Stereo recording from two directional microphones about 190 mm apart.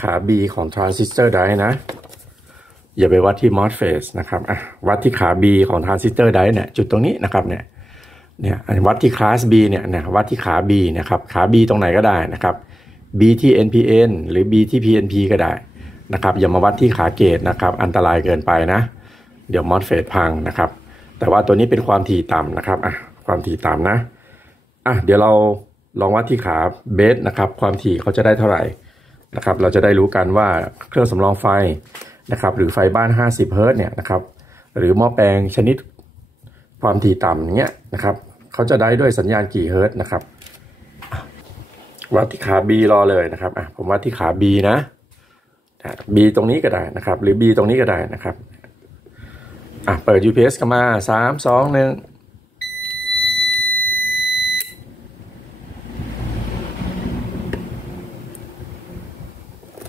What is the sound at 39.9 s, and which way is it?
Speech, 20° right (ahead or behind).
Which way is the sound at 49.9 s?
Centre (ahead or behind).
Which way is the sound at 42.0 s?
10° right (ahead or behind).